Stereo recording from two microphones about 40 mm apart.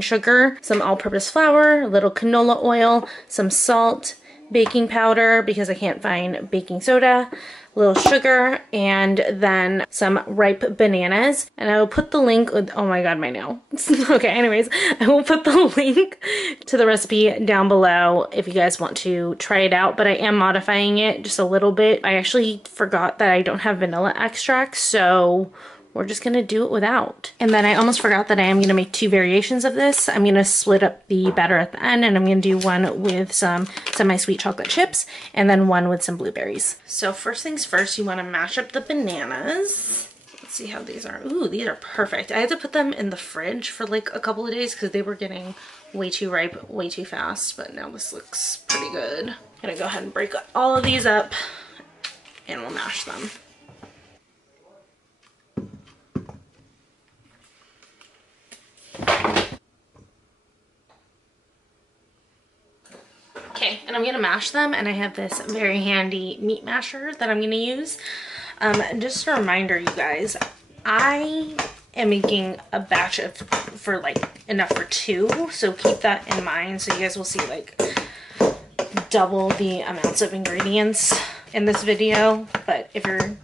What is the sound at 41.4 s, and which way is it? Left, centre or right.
A woman's voice, right.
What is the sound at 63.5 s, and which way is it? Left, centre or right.
Speech, centre.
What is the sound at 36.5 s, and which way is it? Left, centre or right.
Speech, centre.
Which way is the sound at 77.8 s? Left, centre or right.
Centre.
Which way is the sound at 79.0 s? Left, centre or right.
Centre.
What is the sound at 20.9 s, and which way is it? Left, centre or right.
Speech, centre.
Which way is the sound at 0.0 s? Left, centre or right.
Centre.